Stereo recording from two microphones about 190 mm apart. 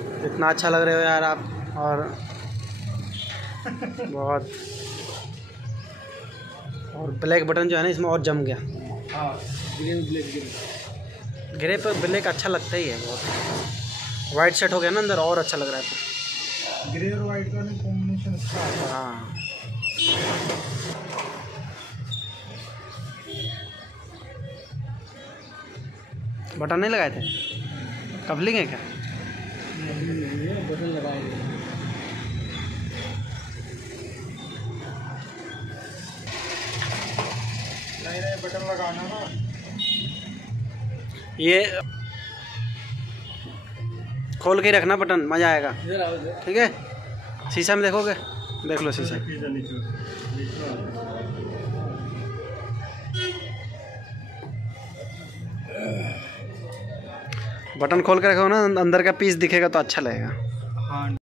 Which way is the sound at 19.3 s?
55° right (ahead or behind).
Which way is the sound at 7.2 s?
20° right (ahead or behind).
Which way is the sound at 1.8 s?
15° right (ahead or behind).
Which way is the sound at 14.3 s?
5° right (ahead or behind).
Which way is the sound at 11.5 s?
5° right (ahead or behind).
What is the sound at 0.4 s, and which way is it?
A man's voice, 20° right (ahead or behind).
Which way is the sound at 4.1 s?
Centre (ahead or behind).